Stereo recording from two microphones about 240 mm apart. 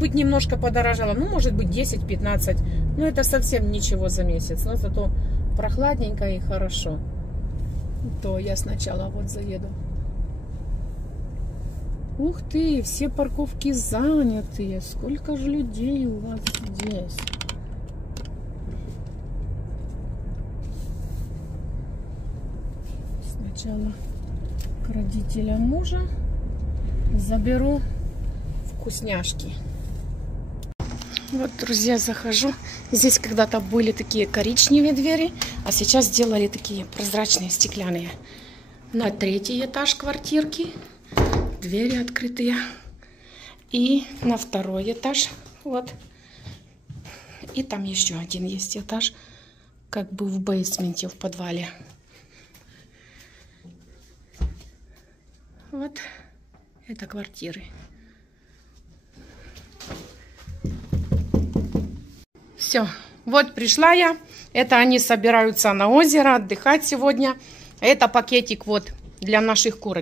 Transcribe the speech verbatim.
быть, немножко подорожало, ну, может быть, десять-пятнадцать, ну, это совсем ничего за месяц, но зато прохладненько и хорошо. То я сначала вот заеду. Ух ты, все парковки занятые, сколько же людей у вас здесь. Сначала к родителям мужа заберу вкусняшки. Вот, друзья, захожу. Здесь когда-то были такие коричневые двери, а сейчас сделали такие прозрачные, стеклянные. На третий этаж квартирки двери открытые. И на второй этаж. Вот. И там еще один есть этаж, как бы в бейсменте, в подвале. Вот. Это квартиры. Все, вот пришла я. Это они собираются на озеро отдыхать сегодня. Это пакетик вот для наших курок.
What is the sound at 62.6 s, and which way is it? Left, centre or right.
A woman's voice, centre.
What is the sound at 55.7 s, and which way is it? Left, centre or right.
A woman's voice, centre.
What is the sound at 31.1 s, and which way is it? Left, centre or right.
Speech, centre.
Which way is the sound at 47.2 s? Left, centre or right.
Centre.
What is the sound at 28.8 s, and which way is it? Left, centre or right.
Speech, left.